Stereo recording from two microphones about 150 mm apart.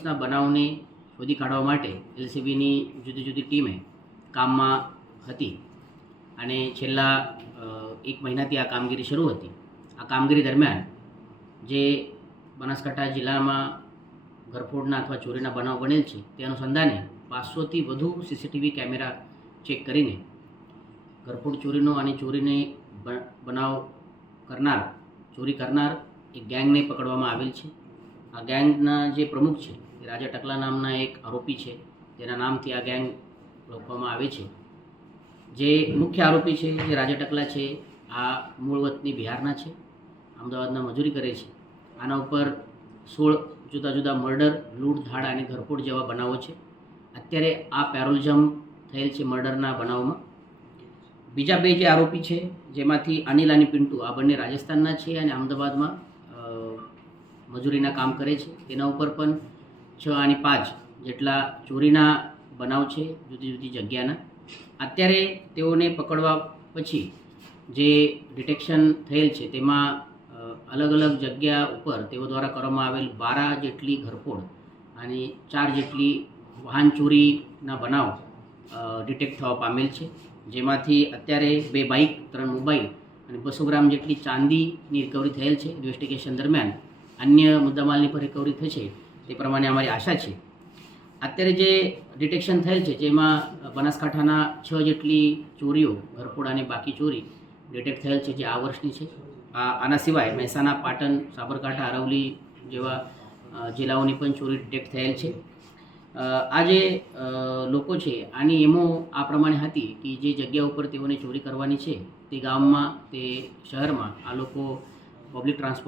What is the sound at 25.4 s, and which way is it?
Speech, 10° left (ahead or behind).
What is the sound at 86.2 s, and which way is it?
Speech, 10° left (ahead or behind).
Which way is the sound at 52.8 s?
5° left (ahead or behind).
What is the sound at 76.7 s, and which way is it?
Speech, 10° left (ahead or behind).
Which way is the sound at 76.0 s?
50° left (ahead or behind).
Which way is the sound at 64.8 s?
10° left (ahead or behind).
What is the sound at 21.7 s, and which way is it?
A man's voice, 10° left (ahead or behind).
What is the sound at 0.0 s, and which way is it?
A man's voice, 10° left (ahead or behind).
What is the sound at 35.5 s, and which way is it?
Speech, 10° left (ahead or behind).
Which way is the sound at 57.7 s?
10° left (ahead or behind).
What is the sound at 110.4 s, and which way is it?
Speech, 10° left (ahead or behind).